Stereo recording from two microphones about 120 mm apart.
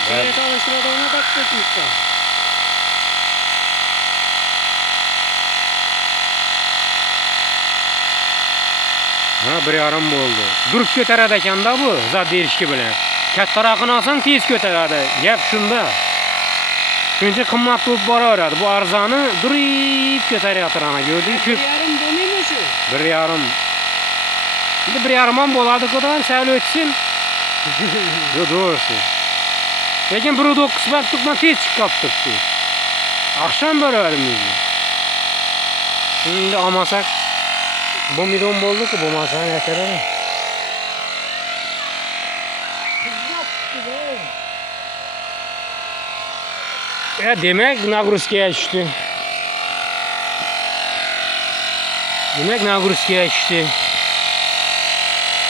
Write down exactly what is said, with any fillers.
Evet, alıştırma da ona bakacakmışsa. Ha, bir yarım oldu. Durup ko'taradi ekanda bu zat berishki bilan. Kattarog'ini olsang tez ko'taradi. Gap shunda. Shuncha qimmat bo'lib boraveradi. Bu arzoni durib ko'taryapti ana, görding? bir yarim demaymi shu? bir yarim. Endi bir yarim ham bo'ladi-ku da, sal o'tsin. Yo, doğrusu. Lekin bir dokuz baktıkman tez çıkaptık ki. Akşam beraberimiz mi? Şimdi amasak bu midon boldu ki bu masanın yeterli. Ya demek nagruskaya düştü. Demek nagruskaya düştü.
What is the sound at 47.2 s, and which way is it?
Speech, 10° right (ahead or behind).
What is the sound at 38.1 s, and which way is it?
Speech, 20° left (ahead or behind).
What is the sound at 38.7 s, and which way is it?
Speech, centre (ahead or behind).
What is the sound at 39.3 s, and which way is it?
Speech, 25° right (ahead or behind).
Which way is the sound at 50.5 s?
30° left (ahead or behind).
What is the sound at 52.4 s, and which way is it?
Speech, 10° left (ahead or behind).